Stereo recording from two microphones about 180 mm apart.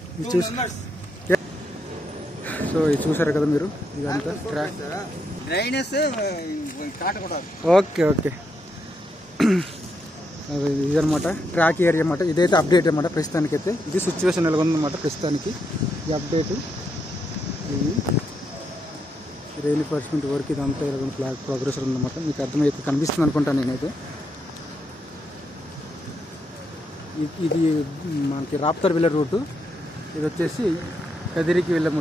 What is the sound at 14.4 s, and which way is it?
Speech, 15° right (ahead or behind).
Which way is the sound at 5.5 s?
65° left (ahead or behind).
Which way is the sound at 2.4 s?
10° left (ahead or behind).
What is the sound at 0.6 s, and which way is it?
Speech, 40° left (ahead or behind).